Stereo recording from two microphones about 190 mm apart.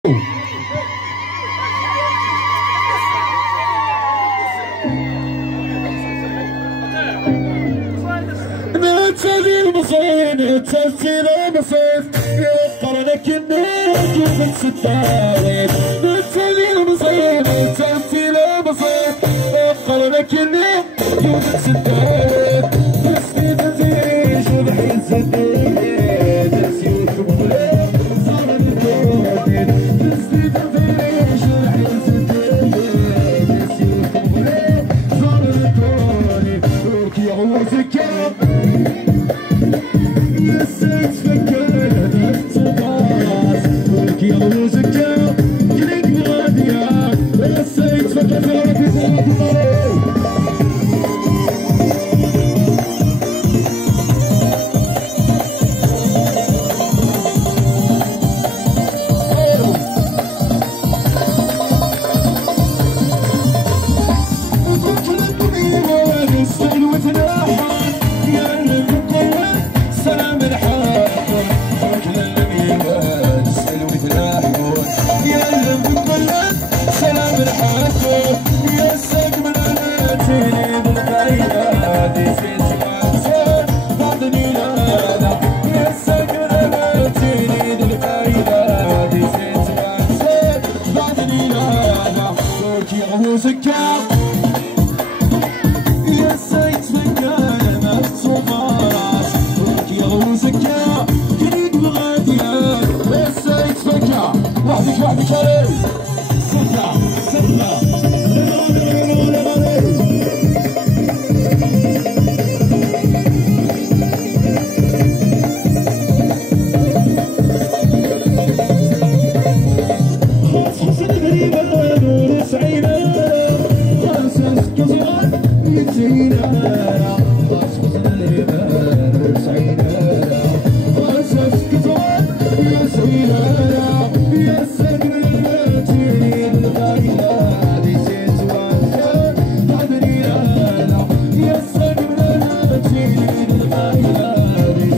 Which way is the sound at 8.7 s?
25° right (ahead or behind).